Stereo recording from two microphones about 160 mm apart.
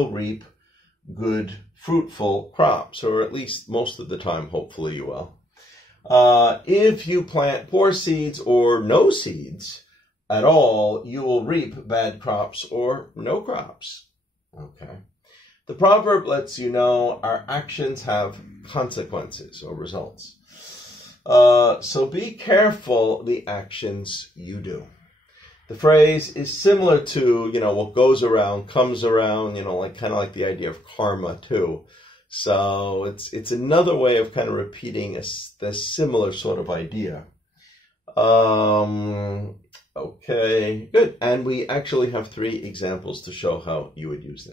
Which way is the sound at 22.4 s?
30° left (ahead or behind).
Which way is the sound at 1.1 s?
20° left (ahead or behind).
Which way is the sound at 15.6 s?
30° left (ahead or behind).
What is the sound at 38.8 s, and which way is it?
Mantra, 30° left (ahead or behind).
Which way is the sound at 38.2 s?
30° left (ahead or behind).